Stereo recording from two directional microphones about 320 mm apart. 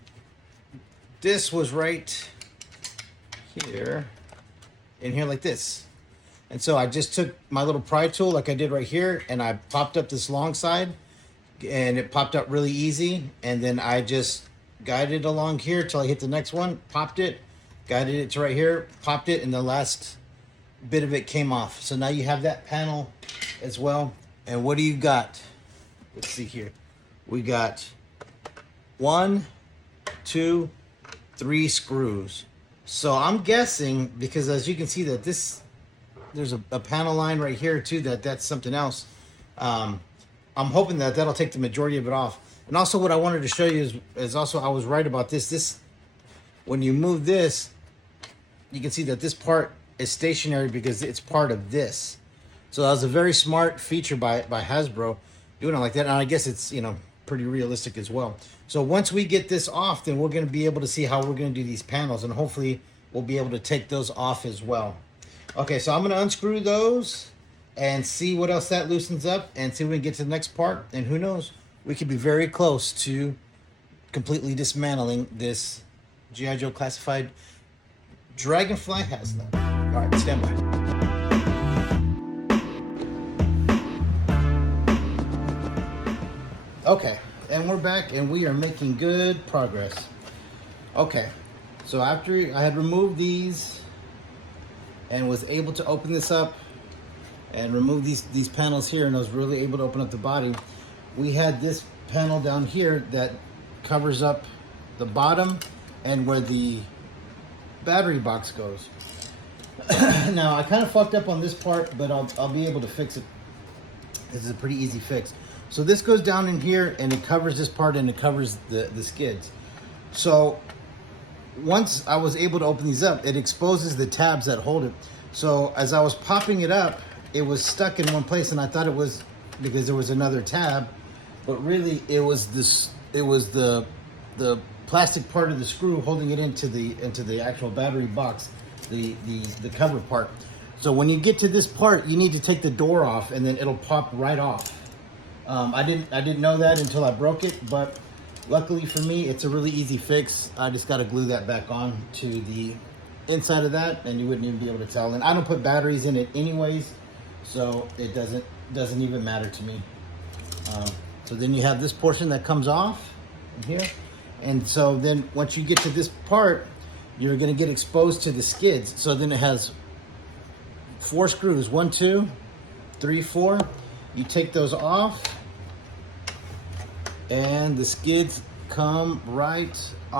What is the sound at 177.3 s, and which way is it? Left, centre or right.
Speech, centre.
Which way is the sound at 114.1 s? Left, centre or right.
Centre.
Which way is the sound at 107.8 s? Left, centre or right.
Centre.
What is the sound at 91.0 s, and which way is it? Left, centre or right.
Speech, centre.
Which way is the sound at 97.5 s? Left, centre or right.
Centre.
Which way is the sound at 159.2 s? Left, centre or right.
Centre.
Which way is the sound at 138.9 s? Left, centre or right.
Centre.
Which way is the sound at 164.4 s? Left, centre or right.
Centre.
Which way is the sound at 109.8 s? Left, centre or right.
Centre.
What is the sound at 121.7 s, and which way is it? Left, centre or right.
A man's voice, centre.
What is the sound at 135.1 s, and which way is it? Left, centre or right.
Speech, centre.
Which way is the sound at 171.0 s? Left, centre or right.
Centre.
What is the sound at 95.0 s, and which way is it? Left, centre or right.
Speech, centre.